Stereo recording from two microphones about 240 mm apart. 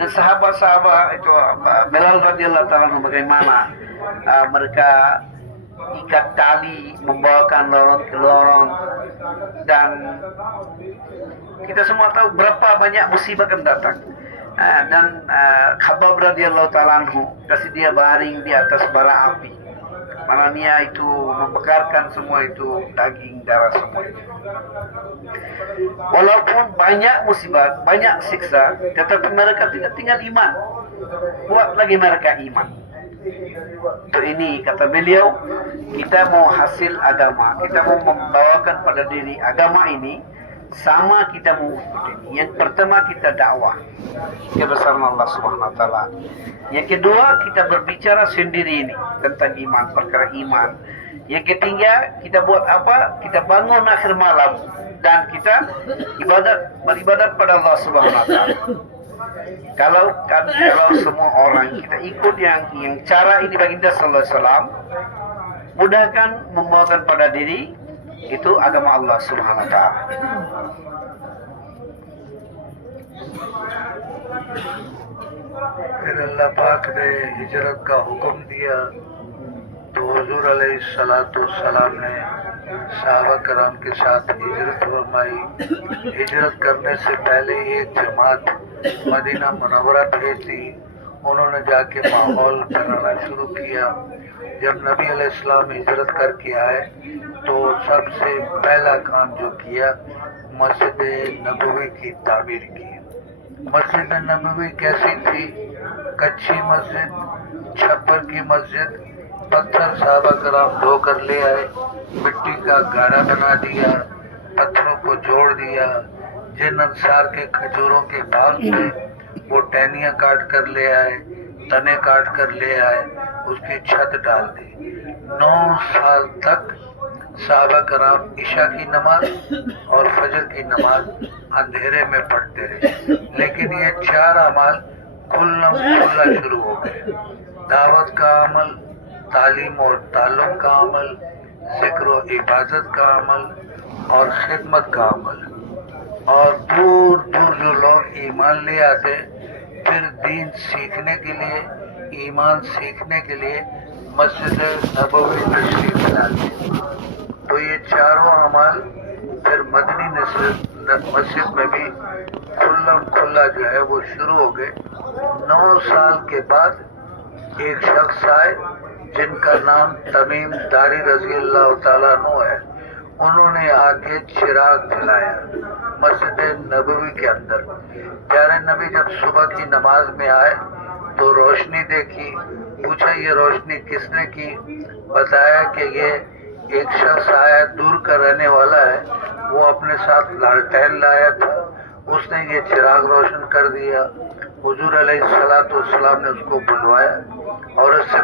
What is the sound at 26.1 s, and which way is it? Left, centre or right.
A man's voice, left.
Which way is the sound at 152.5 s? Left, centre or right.
Left.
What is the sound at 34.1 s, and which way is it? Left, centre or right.
A man's voice, left.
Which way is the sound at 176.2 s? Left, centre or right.
Left.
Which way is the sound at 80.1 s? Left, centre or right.
Left.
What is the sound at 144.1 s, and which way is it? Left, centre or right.
Speech, left.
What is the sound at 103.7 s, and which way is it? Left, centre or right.
A man's voice, left.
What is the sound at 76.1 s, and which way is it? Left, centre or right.
Speech, left.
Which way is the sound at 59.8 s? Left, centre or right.
Left.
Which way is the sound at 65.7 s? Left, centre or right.
Left.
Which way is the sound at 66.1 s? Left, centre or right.
Left.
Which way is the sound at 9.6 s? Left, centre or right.
Left.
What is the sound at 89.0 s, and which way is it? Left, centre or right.
Speech, left.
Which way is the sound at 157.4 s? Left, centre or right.
Left.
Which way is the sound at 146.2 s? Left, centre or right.
Left.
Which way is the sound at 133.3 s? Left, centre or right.
Left.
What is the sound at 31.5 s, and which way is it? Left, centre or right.
A man's voice, left.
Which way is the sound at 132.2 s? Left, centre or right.
Left.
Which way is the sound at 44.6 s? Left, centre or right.
Left.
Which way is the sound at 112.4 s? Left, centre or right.
Left.